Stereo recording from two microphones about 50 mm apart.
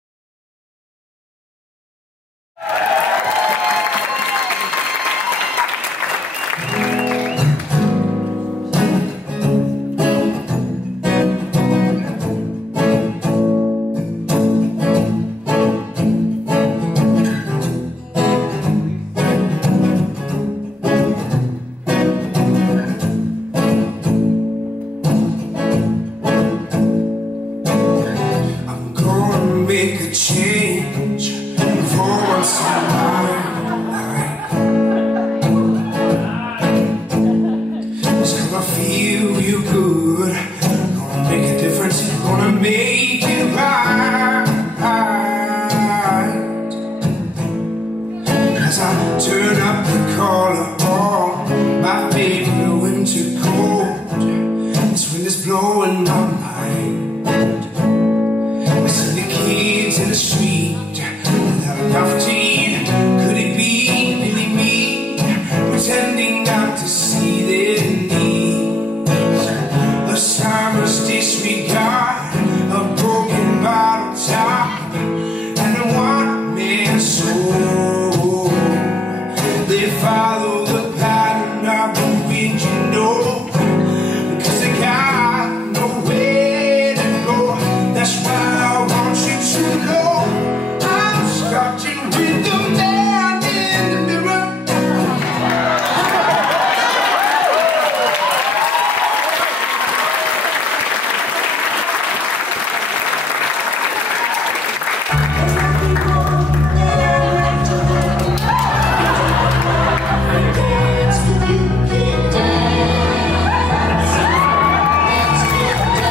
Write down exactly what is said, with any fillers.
Make a change for once in my life, 'cause gonna feel you good, gonna make a difference, gonna make it right. As I turn up the collar on my favorite winter coat, this wind is blowing my mind. In the street, without enough to eat. Could it be really me, pretending not to see their needs? Alzheimer's disregard, a broken bottle top, and a one-man soul. They follow the pattern of the wind, you know, because they got nowhere to go. That's why I want you to know I'm starting with the man in the mirror.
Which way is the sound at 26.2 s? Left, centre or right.
Right.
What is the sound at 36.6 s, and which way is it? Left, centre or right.
Music, right.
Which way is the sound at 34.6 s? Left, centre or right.
Right.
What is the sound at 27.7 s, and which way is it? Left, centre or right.
Music, right.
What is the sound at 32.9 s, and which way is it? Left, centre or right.
Music, right.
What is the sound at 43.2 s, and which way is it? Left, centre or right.
Music, right.